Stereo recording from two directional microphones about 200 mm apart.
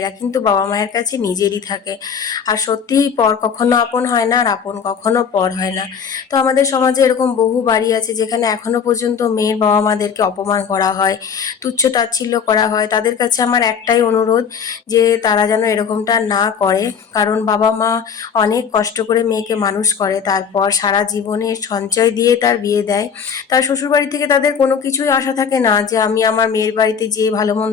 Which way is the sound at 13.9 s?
15° left (ahead or behind).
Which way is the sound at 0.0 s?
20° left (ahead or behind).